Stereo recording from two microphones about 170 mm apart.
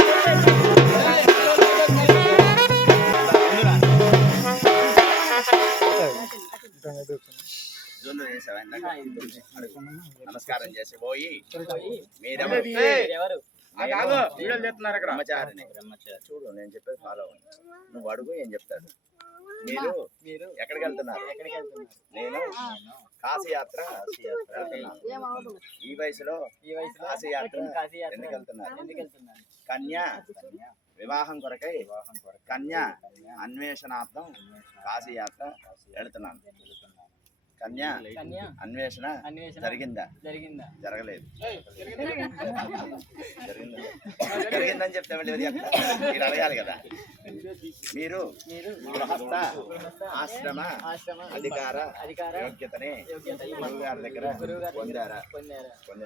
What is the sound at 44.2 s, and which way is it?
Speech, 15° left (ahead or behind).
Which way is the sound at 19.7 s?
5° left (ahead or behind).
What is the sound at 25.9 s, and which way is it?
Speech, 10° left (ahead or behind).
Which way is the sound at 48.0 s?
5° left (ahead or behind).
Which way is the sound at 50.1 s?
15° left (ahead or behind).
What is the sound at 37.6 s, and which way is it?
Speech, 15° left (ahead or behind).